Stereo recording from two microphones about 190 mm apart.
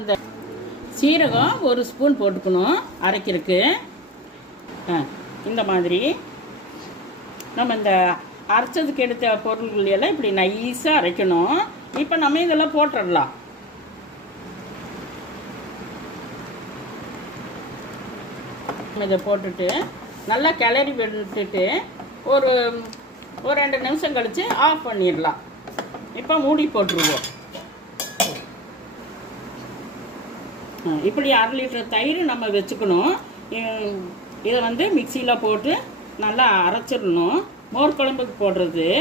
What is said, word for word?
இந்த சீரகம் ஒரு ஸ்பூன் போட்டுக்கணும் அரைக்கிறதுக்கு. இந்த மாதிரி நம்ம இந்த அரைச்சதுக்கு எடுத்த பொருள்கள் எல்லாம் இப்படி நைஸாக அரைக்கணும். இப்போ நம்ம இதெல்லாம் போட்டுடலாம். இதை போட்டுட்டு நல்லா கிளறி விட்டுட்டு ஒரு ஒரு ரெண்டு நிமிஷம் கழித்து ஆஃப் பண்ணிடலாம். இப்போ மூடி போட்டுருவோம். இப்படி அரை லிட்டர் தயிர் நம்ம வச்சுக்கணும். இதை வந்து மிக்சியில் போட்டு நல்லா அரைச்சிடணும். மோர் குழம்புக்கு போடுறது.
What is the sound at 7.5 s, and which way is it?
A woman's voice, 40° left (ahead or behind).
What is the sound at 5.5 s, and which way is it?
A woman's voice, 40° left (ahead or behind).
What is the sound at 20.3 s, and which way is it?
A woman's voice, 25° left (ahead or behind).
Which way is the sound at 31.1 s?
40° left (ahead or behind).